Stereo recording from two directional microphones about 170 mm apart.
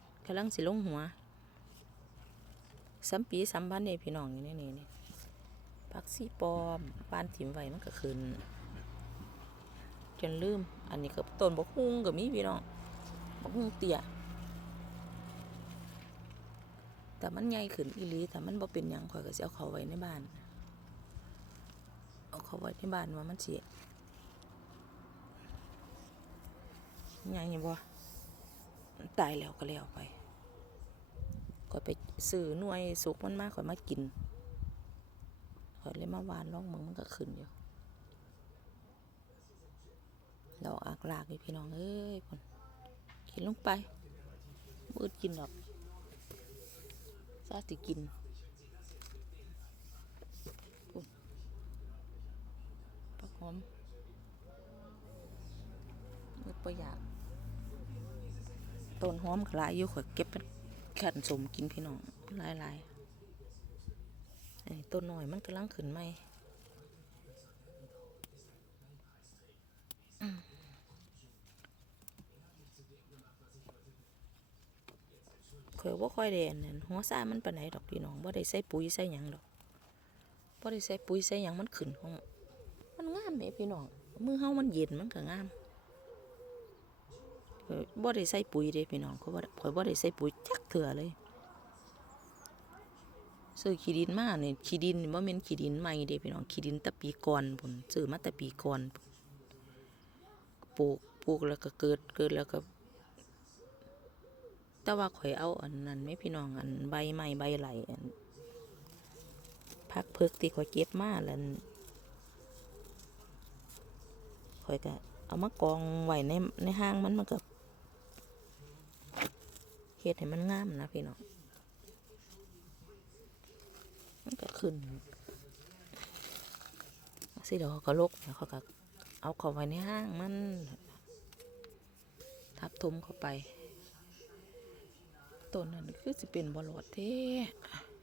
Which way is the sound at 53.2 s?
40° right (ahead or behind).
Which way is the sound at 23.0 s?
20° right (ahead or behind).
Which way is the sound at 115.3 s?
15° right (ahead or behind).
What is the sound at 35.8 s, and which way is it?
Speech, 20° right (ahead or behind).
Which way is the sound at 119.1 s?
40° right (ahead or behind).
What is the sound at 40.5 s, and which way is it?
Speech, 25° right (ahead or behind).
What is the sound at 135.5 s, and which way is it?
Speech, 15° right (ahead or behind).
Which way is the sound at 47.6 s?
15° right (ahead or behind).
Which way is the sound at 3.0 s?
15° right (ahead or behind).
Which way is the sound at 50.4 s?
55° right (ahead or behind).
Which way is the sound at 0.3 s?
5° right (ahead or behind).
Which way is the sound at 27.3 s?
15° right (ahead or behind).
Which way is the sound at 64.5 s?
10° right (ahead or behind).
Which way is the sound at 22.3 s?
20° right (ahead or behind).